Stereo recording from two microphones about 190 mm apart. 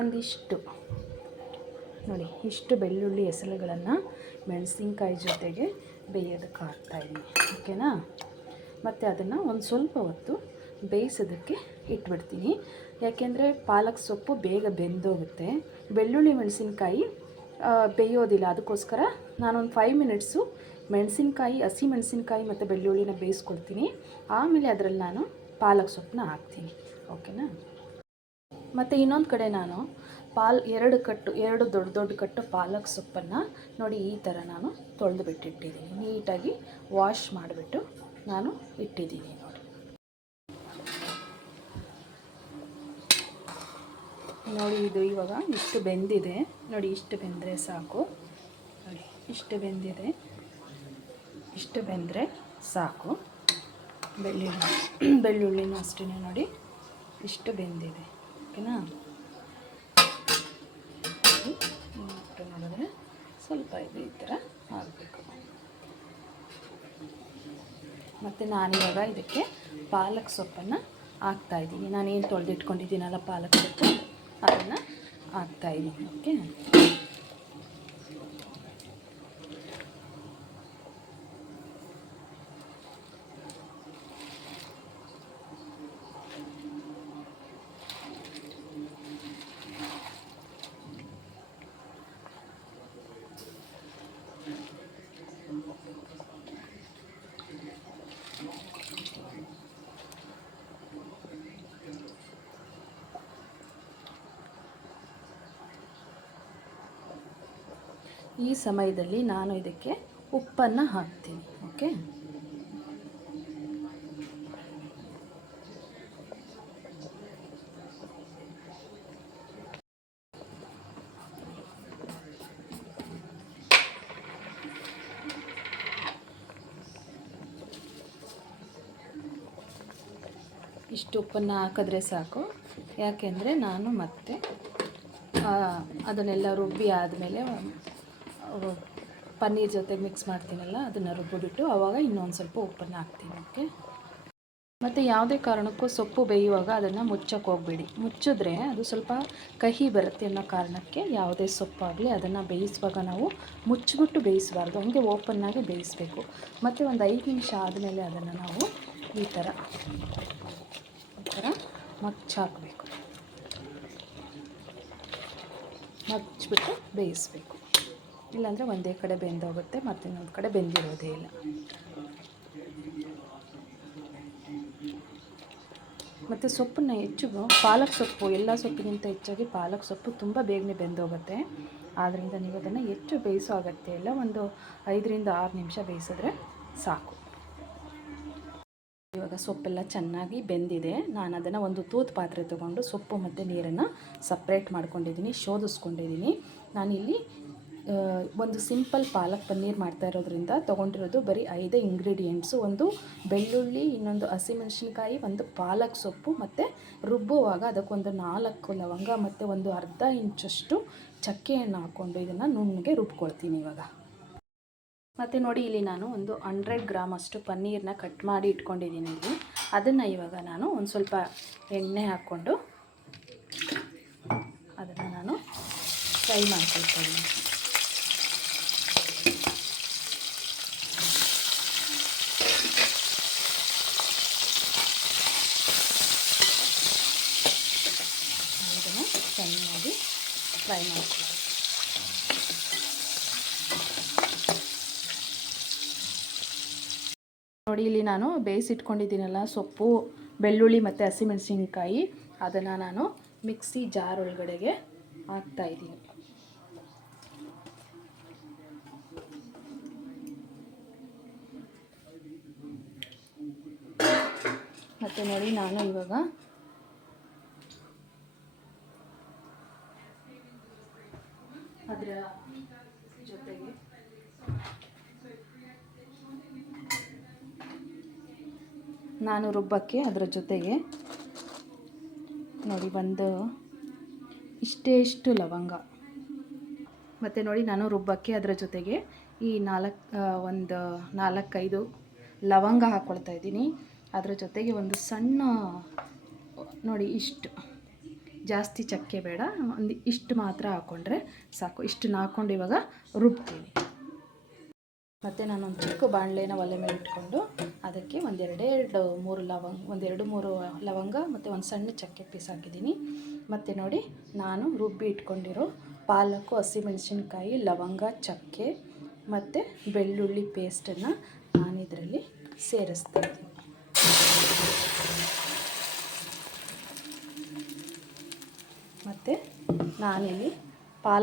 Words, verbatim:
ಒಂದಿಷ್ಟು ನೋಡಿ, ಇಷ್ಟು ಬೆಳ್ಳುಳ್ಳಿ ಹೆಸರುಗಳನ್ನು ಮೆಣಸಿನ್ಕಾಯಿ ಜೊತೆಗೆ ಬೇಯೋದಕ್ಕೆ ಹಾಕ್ತಾಯಿದ್ದೀನಿ. ಓಕೆನಾ? ಮತ್ತು ಅದನ್ನು ಒಂದು ಸ್ವಲ್ಪ ಹೊತ್ತು ಬೇಯಿಸೋದಕ್ಕೆ ಇಟ್ಬಿಡ್ತೀನಿ. ಯಾಕೆಂದರೆ ಪಾಲಕ್ ಸೊಪ್ಪು ಬೇಗ ಬೆಂದೋಗುತ್ತೆ, ಬೆಳ್ಳುಳ್ಳಿ ಮೆಣಸಿನ್ಕಾಯಿ ಬೇಯೋದಿಲ್ಲ. ಅದಕ್ಕೋಸ್ಕರ ನಾನೊಂದು ಫೈವ್ ಮಿನಿಟ್ಸು ಮೆಣಸಿನ್ಕಾಯಿ ಹಸಿ ಮೆಣಸಿನ್ಕಾಯಿ ಮತ್ತು ಬೆಳ್ಳುಳ್ಳಿನ ಬೇಯಿಸ್ಕೊಳ್ತೀನಿ. ಆಮೇಲೆ ಅದರಲ್ಲಿ ನಾನು ಪಾಲಕ್ ಸೊಪ್ಪನ್ನ ಹಾಕ್ತೀನಿ. ಓಕೆನಾ? ಮತ್ತು ಇನ್ನೊಂದು ಕಡೆ ನಾನು ಪಾಲ್ ಎರಡು ಕಟ್ಟು ಎರಡು ದೊಡ್ಡ ದೊಡ್ಡ ಕಟ್ಟು ಪಾಲಕ್ ಸೊಪ್ಪನ್ನು ನೋಡಿ ಈ ಥರ ನಾನು ತೊಳೆದು ಬಿಟ್ಟಿಟ್ಟಿದ್ದೀನಿ. ನೀಟಾಗಿ ವಾಶ್ ಮಾಡಿಬಿಟ್ಟು ನಾನು ಇಟ್ಟಿದ್ದೀನಿ ನೋಡಿ. ನೋಡಿ ಇದು ಇವಾಗ ಇಷ್ಟು ಬೆಂದಿದೆ ನೋಡಿ. ಇಷ್ಟು ಬೆಂದರೆ ಸಾಕು ನೋಡಿ. ಇಷ್ಟು ಬೆಂದಿದೆ, ಇಷ್ಟು ಬೆಂದರೆ ಸಾಕು. ಬೆಳ್ಳುಳ್ಳಿ ಬೆಳ್ಳುಳ್ಳಿನೂ ಅಷ್ಟೇ ನೋಡಿ, ಇಷ್ಟು ಬೆಂದಿದೆ. ಓಕೆನಾ? ನೋಡಿದ್ರೆ ಸ್ವಲ್ಪ ಇದು ಈ ಥರ ಆಗಬೇಕು. ಮತ್ತು ನಾನಿವಾಗ ಇದಕ್ಕೆ ಪಾಲಕ್ ಸೊಪ್ಪನ್ನು ಹಾಕ್ತಾಯಿದ್ದೀನಿ. ನಾನೇನು ತೊಳೆದಿಟ್ಕೊಂಡಿದ್ದೀನಲ್ಲ ಪಾಲಕ್ ಸೊಪ್ಪು, ಅದನ್ನು ಹಾಕ್ತಾಯಿದ್ದೀನಿ. ಓಕೆ? ಈ ಸಮಯದಲ್ಲಿ ನಾನು ಇದಕ್ಕೆ ಉಪ್ಪನ್ನು ಹಾಕ್ತೀನಿ. ಓಕೆ? ಇಷ್ಟು ಉಪ್ಪನ್ನು ಹಾಕಿದ್ರೆ ಸಾಕು. ಯಾಕೆಂದರೆ ನಾನು ಮತ್ತೆ ಅದನ್ನೆಲ್ಲ ರುಬ್ಬಿ ಆದಮೇಲೆ ಪನ್ನೀರ್ ಜೊತೆಗೆ ಮಿಕ್ಸ್ ಮಾಡ್ತೀನಲ್ಲ, ಅದನ್ನು ರುಬ್ಬಿಬಿಟ್ಟು ಆವಾಗ ಇನ್ನೊಂದು ಸ್ವಲ್ಪ ಉಪ್ಪನ್ನು ಹಾಕ್ತೀನಿ. ಓಕೆ? ಮತ್ತು ಯಾವುದೇ ಕಾರಣಕ್ಕೂ ಸೊಪ್ಪು ಬೇಯುವಾಗ ಅದನ್ನು ಮುಚ್ಚಕ್ಕೆ ಹೋಗಬೇಡಿ. ಮುಚ್ಚಿದ್ರೆ ಅದು ಸ್ವಲ್ಪ ಕಹಿ ಬರುತ್ತೆ ಅನ್ನೋ ಕಾರಣಕ್ಕೆ ಯಾವುದೇ ಸೊಪ್ಪಾಗಲಿ ಅದನ್ನು ಬೇಯಿಸುವಾಗ ನಾವು ಮುಚ್ಚಿಬಿಟ್ಟು ಬೇಯಿಸಬಾರ್ದು, ಹಂಗೆ ಓಪನ್ನಾಗಿ ಬೇಯಿಸಬೇಕು. ಮತ್ತು ಒಂದು ಐದು ನಿಮಿಷ ಆದಮೇಲೆ ಅದನ್ನು ನಾವು ಈ ಥರ ಈ ಥರ ಮಗ್ಚಾಕಬೇಕು, ಮಗ್ಚಿಬಿಟ್ಟು ಬೇಯಿಸಬೇಕು. ಇಲ್ಲಾಂದರೆ ಒಂದೇ ಕಡೆ ಬೆಂದೋಗುತ್ತೆ, ಮತ್ತು ಇನ್ನೊಂದು ಕಡೆ ಬೆಂದಿರೋದೇ ಇಲ್ಲ. ಮತ್ತು ಸೊಪ್ಪನ್ನು ಹೆಚ್ಚು ಪಾಲಕ್ ಸೊಪ್ಪು ಎಲ್ಲ ಸೊಪ್ಪಿಗಿಂತ ಹೆಚ್ಚಾಗಿ ಪಾಲಕ್ ಸೊಪ್ಪು ತುಂಬ ಬೇಗನೆ ಬೆಂದೋಗುತ್ತೆ. ಆದ್ದರಿಂದ ನೀವು ಅದನ್ನು ಹೆಚ್ಚು ಬೇಯಿಸೋ ಅಗತ್ಯ ಇಲ್ಲ. ಒಂದು ಐದರಿಂದ ಆರು ನಿಮಿಷ ಬೇಯಿಸಿದ್ರೆ ಸಾಕು. ಇವಾಗ ಸೊಪ್ಪೆಲ್ಲ ಚೆನ್ನಾಗಿ ಬೆಂದಿದೆ. ನಾನು ಅದನ್ನು ಒಂದು ತೂತು ಪಾತ್ರೆ ತೊಗೊಂಡು ಸೊಪ್ಪು ಮತ್ತು ನೀರನ್ನು ಸಪ್ರೇಟ್ ಮಾಡ್ಕೊಂಡಿದ್ದೀನಿ, ಶೋಧಿಸ್ಕೊಂಡಿದ್ದೀನಿ. ನಾನಿಲ್ಲಿ ಒಂದು ಸಿಂಪಲ್ ಪಾಲಕ್ ಪನ್ನೀರ್ ಮಾಡ್ತಾ ಇರೋದ್ರಿಂದ ತೊಗೊಂಡಿರೋದು ಬರೀ ಐದೇ ಇಂಗ್ರೀಡಿಯೆಂಟ್ಸು. ಒಂದು ಬೆಳ್ಳುಳ್ಳಿ, ಇನ್ನೊಂದು ಹಸಿಮೆಣಸಿನ್ಕಾಯಿ, ಒಂದು ಪಾಲಕ್ ಸೊಪ್ಪು, ಮತ್ತು ರುಬ್ಬುವಾಗ ಅದಕ್ಕೊಂದು ನಾಲ್ಕು ಲವಂಗ ಮತ್ತು ಒಂದು ಅರ್ಧ ಇಂಚಷ್ಟು ಚಕ್ಕೆಯನ್ನು ಹಾಕ್ಕೊಂಡು ಇದನ್ನು ನುಣ್ಣಗೆ ರುಬ್ಕೊಳ್ತೀನಿ ಇವಾಗ. ಮತ್ತು ನೋಡಿ, ಇಲ್ಲಿ ನಾನು ಒಂದು ಹಂಡ್ರೆಡ್ ಗ್ರಾಮ್ ಅಷ್ಟು ಪನ್ನೀರನ್ನ ಕಟ್ ಮಾಡಿ ಇಟ್ಕೊಂಡಿದ್ದೀನಿ. ಇಲ್ಲಿ ಅದನ್ನು ಇವಾಗ ನಾನು ಒಂದು ಸ್ವಲ್ಪ ಎಣ್ಣೆ ಹಾಕ್ಕೊಂಡು ಅದನ್ನು ನಾನು ಫ್ರೈ ಮಾಡ್ಕೊಳ್ತಾ ಇದ್ದೀನಿ. ಇದನ್ನು ಚೆನ್ನಾಗಿ ಫ್ರೈ ಮಾಡ್ತೀನಿ. ನೋಡಿ, ಇಲ್ಲಿ ನಾನು ಬೇಯಿಸಿಟ್ಕೊಂಡಿದ್ದೀನಲ್ಲ ಸೊಪ್ಪು, ಬೆಳ್ಳುಳ್ಳಿ ಮತ್ತು ಹಸಿಮೆಣಸಿನ್ಕಾಯಿ, ಅದನ್ನು ನಾನು ಮಿಕ್ಸಿ ಜಾರ್ ಒಳಗಡೆಗೆ ಹಾಕ್ತಾಯಿದ್ದೀನಿ. ಮತ್ತು ನೋಡಿ, ನಾನು ಇವಾಗ ಅದರ ಜೊತೆಗೆ ನಾನು ರುಬ್ಬಕ್ಕೆ ಅದರ ಜೊತೆಗೆ ನೋಡಿ ಒಂದು ಇಷ್ಟೇ ಇಷ್ಟು ಲವಂಗ, ಮತ್ತು ನೋಡಿ ನಾನು ರುಬ್ಬಕ್ಕೆ ಅದರ ಜೊತೆಗೆ ಈ ನಾಲ್ಕು ಒಂದು ನಾಲ್ಕೈದು ಲವಂಗ ಹಾಕ್ಕೊಳ್ತಾ ಇದ್ದೀನಿ. ಅದರ ಜೊತೆಗೆ ಒಂದು ಸಣ್ಣ ನೋಡಿ ಇಷ್ಟು, ಜಾಸ್ತಿ ಚಕ್ಕೆ ಬೇಡ, ಒಂದು ಇಷ್ಟು ಮಾತ್ರ ಹಾಕ್ಕೊಂಡ್ರೆ ಸಾಕು. ಇಷ್ಟನ್ನ ಹಾಕ್ಕೊಂಡು ಇವಾಗ ರುಬ್ತೀನಿ. ಮತ್ತು ನಾನೊಂದು ಚಿಕ್ಕ ಬಾಣಲೆನ ಒಲೆ ಮೇಲೆ ಇಟ್ಕೊಂಡು ಅದಕ್ಕೆ ಒಂದೆರಡೆರಡು ಮೂರು ಲವಂಗ ಒಂದೆರಡು ಮೂರು ಲವಂಗ ಮತ್ತು ಒಂದು ಸಣ್ಣ ಚಕ್ಕೆ ಪೀಸ್ ಹಾಕಿದ್ದೀನಿ. ಮತ್ತು ನೋಡಿ, ನಾನು ರುಬ್ಬಿ ಇಟ್ಕೊಂಡಿರೋ ಪಾಲಕ್ಕು, ಹಸಿಮೆಣಸಿನ್ಕಾಯಿ, ಲವಂಗ, ಚಕ್ಕೆ ಮತ್ತು ಬೆಳ್ಳುಳ್ಳಿ ಪೇಸ್ಟನ್ನು ನಾನು ಇದರಲ್ಲಿ ಸೇರಿಸ್ತಾ ಇದ್ದೀನಿ. ಮತ್ತು ನಾನಿಲ್ಲಿ ಪಾಲಕ್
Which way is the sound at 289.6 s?
10° right (ahead or behind).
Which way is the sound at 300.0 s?
10° left (ahead or behind).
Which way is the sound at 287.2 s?
5° right (ahead or behind).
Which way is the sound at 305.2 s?
15° right (ahead or behind).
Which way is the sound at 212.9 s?
15° right (ahead or behind).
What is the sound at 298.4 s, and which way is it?
A woman's voice, centre (ahead or behind).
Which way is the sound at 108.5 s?
10° right (ahead or behind).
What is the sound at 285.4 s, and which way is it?
A woman's voice, 15° left (ahead or behind).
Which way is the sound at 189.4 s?
10° right (ahead or behind).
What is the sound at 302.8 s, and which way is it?
Speech, 5° left (ahead or behind).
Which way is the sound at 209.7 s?
20° right (ahead or behind).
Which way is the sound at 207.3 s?
20° right (ahead or behind).